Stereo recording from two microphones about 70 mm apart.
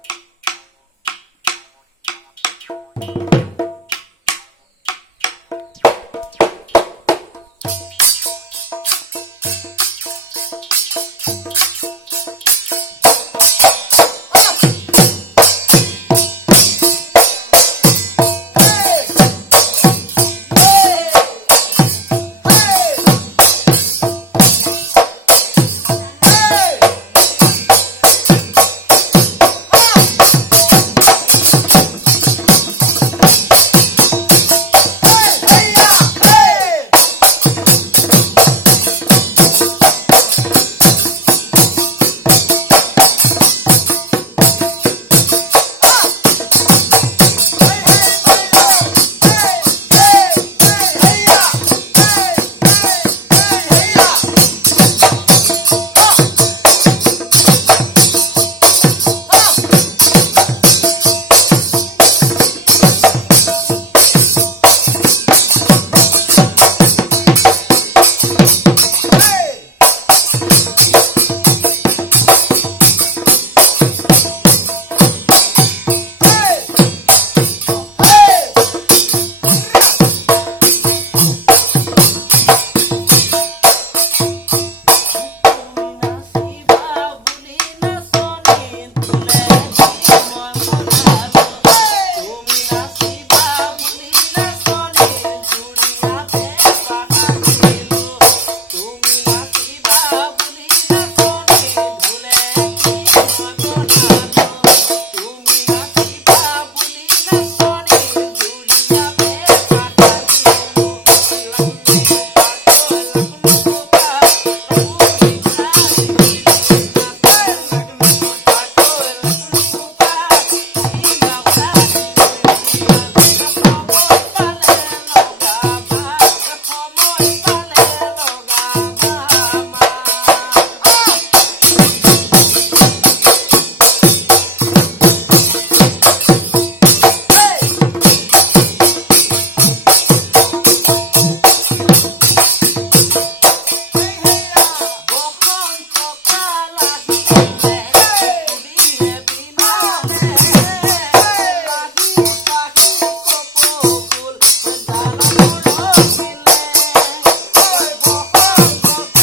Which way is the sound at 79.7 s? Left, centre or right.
Left.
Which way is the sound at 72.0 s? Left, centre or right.
Right.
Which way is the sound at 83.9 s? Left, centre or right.
Right.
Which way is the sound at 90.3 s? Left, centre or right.
Centre.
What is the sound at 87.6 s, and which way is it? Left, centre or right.
Music, left.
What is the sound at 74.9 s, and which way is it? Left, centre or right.
Music, left.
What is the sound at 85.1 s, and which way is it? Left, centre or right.
Music, left.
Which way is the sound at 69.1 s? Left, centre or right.
Left.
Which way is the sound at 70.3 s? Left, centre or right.
Left.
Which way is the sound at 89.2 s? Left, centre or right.
Right.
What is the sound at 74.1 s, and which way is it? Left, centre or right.
Music, left.